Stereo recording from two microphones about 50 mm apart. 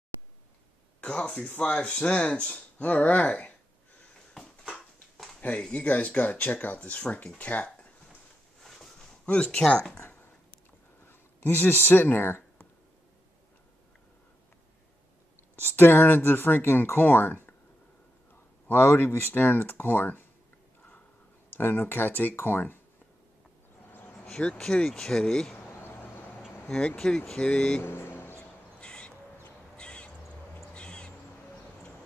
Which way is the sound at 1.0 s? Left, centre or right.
Left.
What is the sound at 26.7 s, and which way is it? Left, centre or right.
Speech, left.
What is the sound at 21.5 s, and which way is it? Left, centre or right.
Speech, left.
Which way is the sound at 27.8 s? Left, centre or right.
Left.